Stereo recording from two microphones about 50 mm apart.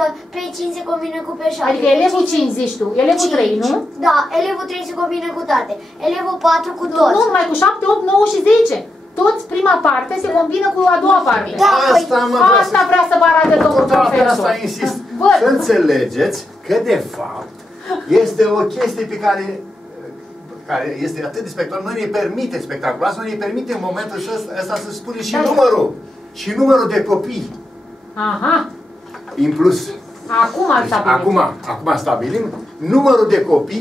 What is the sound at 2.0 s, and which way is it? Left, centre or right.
A woman's voice, centre.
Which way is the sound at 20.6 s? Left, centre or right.
Centre.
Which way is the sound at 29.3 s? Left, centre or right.
Centre.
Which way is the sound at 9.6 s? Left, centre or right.
Centre.